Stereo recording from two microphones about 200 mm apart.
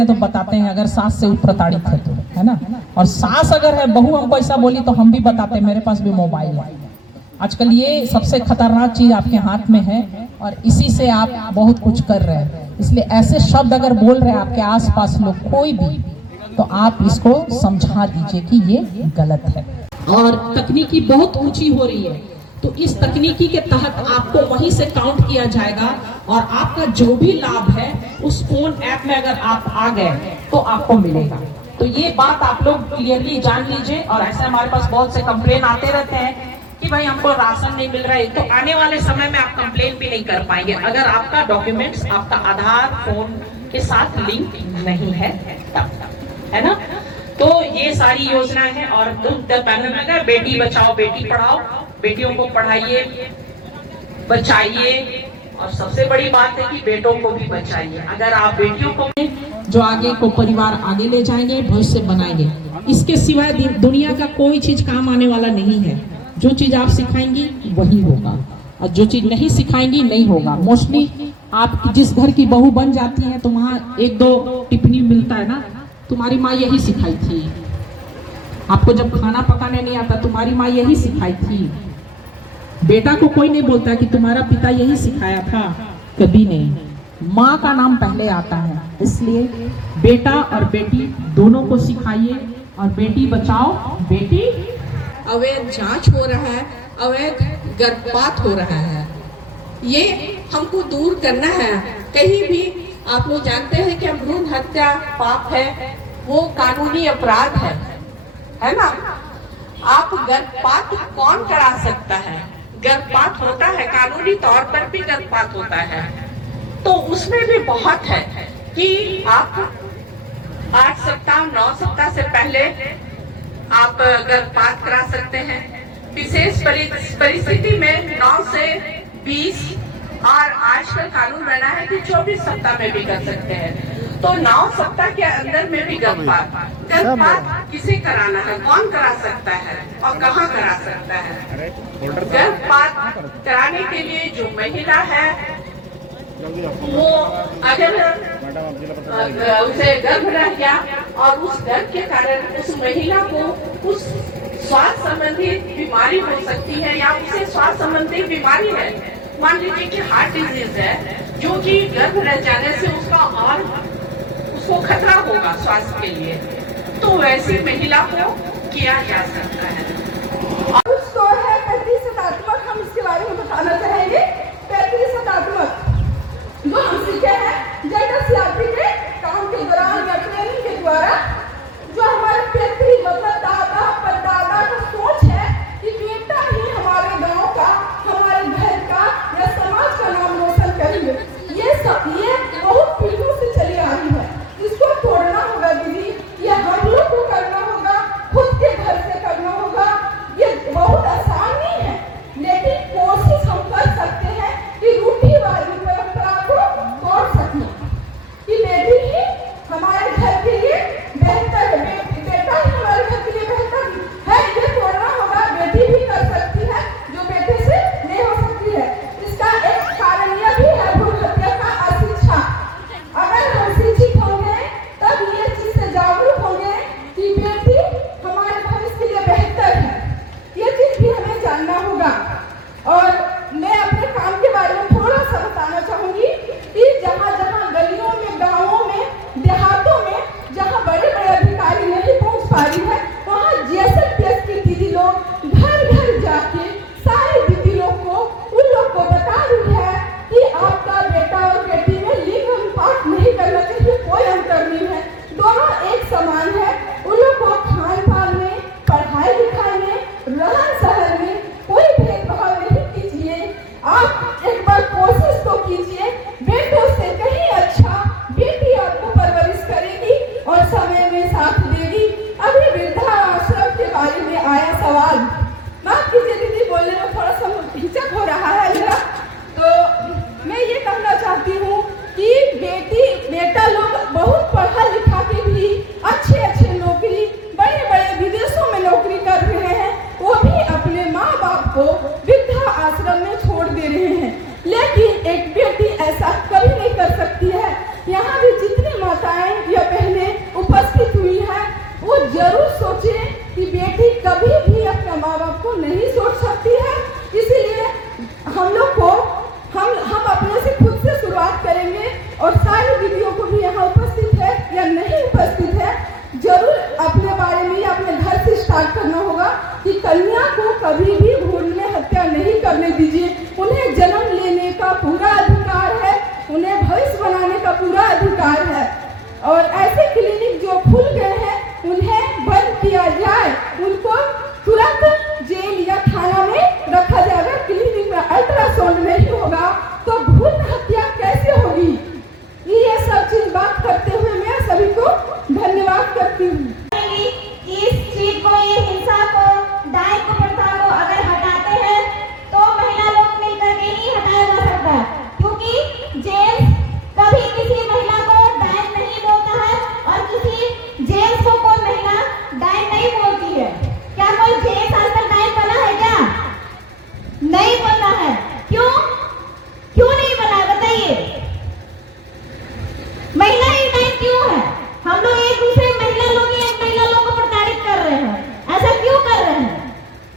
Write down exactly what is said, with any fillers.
तो बताते हैं अगर सास से प्रताड़ित है तो, है ना। और सास अगर है, बहू हमको ऐसा बोली तो हम भी बताते हैं, मेरे पास भी मोबाइल है। आजकल ये सबसे खतरनाक चीज आपके हाथ में है और इसी से आप बहुत कुछ कर रहे हैं। इसलिए ऐसे शब्द अगर बोल रहे हैं आपके आसपास लोग कोई भी, तो आप इसको समझा दीजिए कि ये गलत है। और तकनीकी बहुत ऊंची हो रही है, तो इस तकनीकी के तहत आपको वहीं से काउंट किया जाएगा और आपका जो भी लाभ है उस फोन ऐप में अगर आप आ गए तो आपको मिलेगा। तो ये बात आप लोग क्लियरली जान लीजिए। और ऐसे हमारे पास बहुत से कंप्लेन आते रहते हैं कि भाई हमको राशन नहीं मिल रहा है, तो आने वाले समय में आप कंप्लेन भी नहीं कर पाएंगे अगर आपका डॉक्यूमेंट्स आपका आधार फोन के साथ लिंक नहीं है, है ना। तो ये सारी योजनाएं हैं। और पैनल में गए, बेटी बचाओ बेटी पढ़ाओ, बेटियों को पढ़ाइए बचाइए। और सबसे बड़ी बात है कि बेटों को भी बचाइए। अगर आप बेटियों को जो आगे को परिवार आगे ले जाएंगे, भविष्य बनाएंगे, इसके सिवाय दुनिया का कोई चीज काम आने वाला नहीं है। जो चीज आप सिखाएंगी वही होगा और जो चीज नहीं सिखाएंगी नहीं होगा। मोस्टली आप जिस घर की बहू बन जाती है तो वहाँ एक दो टिप्पणी मिलता है ना, तुम्हारी माँ यही सिखाई थी, आपको जब खाना पकाने नहीं आता तुम्हारी माँ यही सिखाई थी। बेटा को कोई नहीं बोलता कि तुम्हारा पिता यही सिखाया था, कभी नहीं। माँ का नाम पहले आता है। इसलिए बेटा और बेटी दोनों को सिखाइए। और बेटी बचाओ बेटी। अवैध जांच हो रहा है, अवैध गर्भपात हो रहा है, ये हमको दूर करना है। कहीं भी आप लोग जानते हैं कि भ्रूण हत्या पाप है, वो कानूनी अपराध है, है ना। आप गर्भपात कौन करा सकता है? गर्भपात होता है, कानूनी तौर पर भी गर्भपात होता है। तो उसमें भी बहुत है कि आप आठ सप्ताह नौ सप्ताह से पहले आप गर्भपात करा सकते हैं। विशेष परिस्थिति में नौ से बीस और आजकल कानून बना है कि चौबीस सप्ताह में भी कर सकते हैं। तो नौ सप्ताह के अंदर में भी गर्भपात गर्भपात किसे कराना है, कौन करा सकता है और कहाँ करा सकता है? गर्भपात कराने के लिए जो महिला है वो अगर उसे गर्भ रह गया और उस गर्भ के कारण उस महिला को उस स्वास्थ्य संबंधी बीमारी हो सकती है या उसे स्वास्थ्य संबंधी बीमारी है, मान लीजिए कि हार्ट डिजीज है, जो कि गर्भ रह जाने से उसका और उसको खतरा होगा स्वास्थ्य के लिए, तो वैसी महिला को किया जा सकता है। और स्टोर है प्रतिशतात्मक, हम इसके बारे में बताना चाहेंगे। प्रतिशतात्मक जो हम सीखे हैं जेंडर सीआरपी के काम के दौरान या ट्रेनिंग के द्वारा, जो हमारे पितृ मतलब दादा परदादा का सोच है कि बेटा ही हमारे गांव का, हमारे घर का या समाज का नाम रोशन करेंगे, ये सब ये बहुत पीढ़ियों से चली आ रही है। इसको तोड़ना होगा दीदी, ये हम लोग को करना होगा, खुद के घर से करना होगा। ये बहुत आसान नहीं है, लेकिन कोशिश हम कर सकते हैं कि रूढ़िवादी परंपरा को तोड़ सकें। कि बेटी ही हमारे घर के लिए बेहतर है, बेटा ही हमारे घर के लिए बेहतर है, ये तोड़ना होगा। बेटी भी कर सकती है जो बेटे से नहीं हो सकती है। इसका एक कारण यह भी है भ्रूण हत्या का अशिक्षा। अगर हम शिक्षित होंगे तब ये चीज से जागरूक होंगे कि बेटी हमारे भविष्य के लिए बेहतर है, ये चीज भी हमें जानना होगा। और मैं अपने काम के बारे में थोड़ा सा बताना चाहूंगी कि जहाँ जहाँ गलियों में, गाँवों में, देहातों में जहाँ बड़े बड़े अधिकारी नहीं पहुँच पा रही है, वहाँ जीएसएलपीएस की दीदी लोग घर घर जाके सारी दीदी लोग को उन लोग को बता रही है कि आपका बेटा और बेटी में लिंग अनुपात नहीं करना चाहिए, कोई अंतर नहीं है, दोनों एक समान है। उन लोग को खान पान में, पढ़ाई लिखाई में, रहन सहन में कोई भेदभाव नहीं कीजिए। आप एक बार कोशिश तो कीजिए, बेटों से कहीं अच्छा बेटी आपको परवरिश करेगी और समय में साथ देगी। अभी वृद्धाश्रम के बारे में आया सवाल, माफ कीजिए दीदी बोलने में थोड़ा सा हिचक हो रहा है मेरा, तो मैं ये कहना चाहती हूँ कि बेटी बेटा लोग बहुत पढ़ा लिखा के भी अच्छे अच्छे नौकरी, बड़े बड़े विदेशों में नौकरी कर रहे हैं, वो भी अपने माँ बाप को वृद्धा आश्रम में छोड़ दे रहे हैं। लेकिन एक बेटी ऐसा कभी नहीं कर सकती है। यहाँ भी जितनी माताएं या बहनें उपस्थित हुई हैं, वो जरूर सोचें कि बेटी कभी भी अपने माँ बाप को नहीं छोड़ सकती है। इसीलिए हम लोग को हम हम अपने से खुद से शुरुआत करेंगे और सारी दीदियों को भी यहाँ उपस्थित है या नहीं उपस्थित है, जरूर अपने बारे में या अपने घर से स्टार्ट करना होगा कि कन्या को कभी भी भ्रूण में हत्या नहीं करने दीजिए। उन्हें जन्म लेने का पूरा अधिकार है, उन्हें भविष्य बनाने का पूरा अधिकार है। और ऐसे क्लिनिक जो खुल गए हैं उन्हें बंद किया जाए, उनको तुरंत जेल या थाना में रखा जाएगा। क्लिनिक में अल्ट्रासाउंड नहीं होगा तो भ्रूण हत्या कैसे होगी? ये सब चीज बात करते हुए मैं सभी को धन्यवाद करती हूँ। इस चीज को, ये हिंसा को, दाय को, प्रथा को अगर हटाते हैं तो महिला लोग मिलकर के ही हटाया जा सकता है, क्योंकि जेंट्स कभी किसी महिला को दाय नहीं बोलता है और किसी जेंट्स को कोई महिला दाय नहीं बोलती है। क्या कोई जेंट्स आज तक दाय बना है? क्या नहीं बना है? क्यों क्यों नहीं बना है बताइए? महिला ही दाय क्यों है? हम लोग एक दूसरे महिला लोग एक महिला लोग को प्रताड़ित कर रहे हैं, ऐसा क्यों कर रहे हैं?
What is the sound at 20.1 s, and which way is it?
A woman's voice, 50° left (ahead or behind).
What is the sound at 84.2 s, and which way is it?
A woman's voice, 40° left (ahead or behind).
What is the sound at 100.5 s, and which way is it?
A woman's voice, 55° left (ahead or behind).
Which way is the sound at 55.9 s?
60° left (ahead or behind).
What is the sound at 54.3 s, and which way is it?
Speech, 55° left (ahead or behind).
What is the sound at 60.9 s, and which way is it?
A woman's voice, 15° left (ahead or behind).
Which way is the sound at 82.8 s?
50° left (ahead or behind).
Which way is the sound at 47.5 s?
55° left (ahead or behind).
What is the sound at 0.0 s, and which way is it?
A man's voice, 15° left (ahead or behind).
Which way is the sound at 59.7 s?
5° left (ahead or behind).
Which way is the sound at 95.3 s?
45° left (ahead or behind).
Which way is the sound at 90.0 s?
10° left (ahead or behind).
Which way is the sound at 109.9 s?
30° left (ahead or behind).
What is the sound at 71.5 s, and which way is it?
Speech, 15° left (ahead or behind).